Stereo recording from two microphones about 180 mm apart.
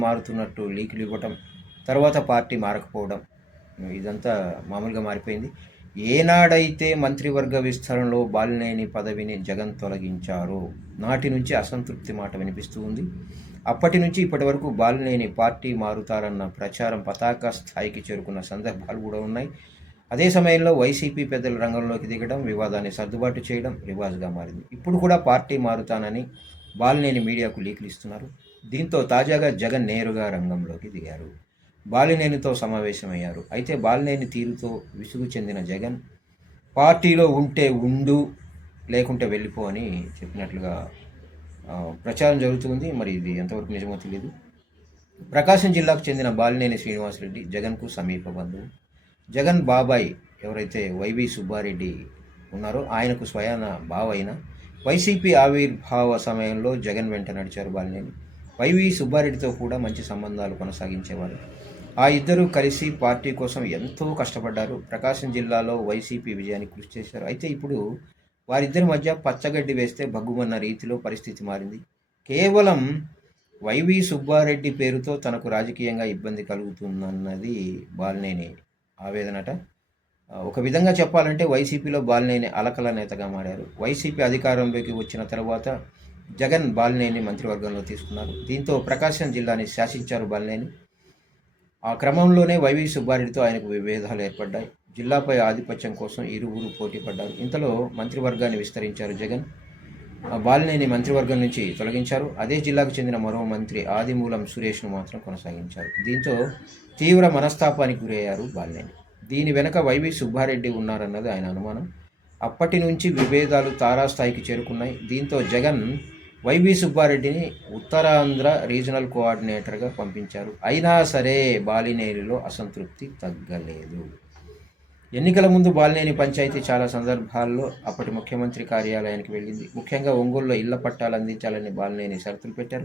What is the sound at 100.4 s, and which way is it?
A man's voice, 15° right (ahead or behind).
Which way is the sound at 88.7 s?
15° right (ahead or behind).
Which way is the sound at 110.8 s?
15° right (ahead or behind).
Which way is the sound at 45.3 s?
15° right (ahead or behind).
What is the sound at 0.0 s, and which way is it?
Speech, 15° right (ahead or behind).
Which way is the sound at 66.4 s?
15° right (ahead or behind).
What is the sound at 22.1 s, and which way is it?
Speech, 15° right (ahead or behind).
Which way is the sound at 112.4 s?
15° right (ahead or behind).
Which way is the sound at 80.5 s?
15° right (ahead or behind).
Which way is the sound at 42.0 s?
15° right (ahead or behind).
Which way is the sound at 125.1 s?
15° right (ahead or behind).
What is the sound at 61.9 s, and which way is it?
Speech, 15° right (ahead or behind).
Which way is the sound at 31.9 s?
15° right (ahead or behind).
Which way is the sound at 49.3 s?
15° right (ahead or behind).